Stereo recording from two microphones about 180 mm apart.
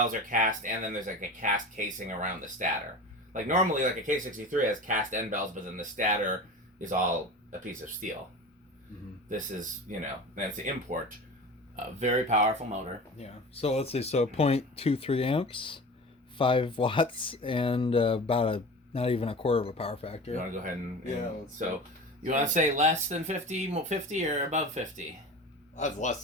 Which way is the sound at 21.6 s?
45° right (ahead or behind).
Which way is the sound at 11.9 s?
40° right (ahead or behind).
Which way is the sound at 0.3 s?
45° right (ahead or behind).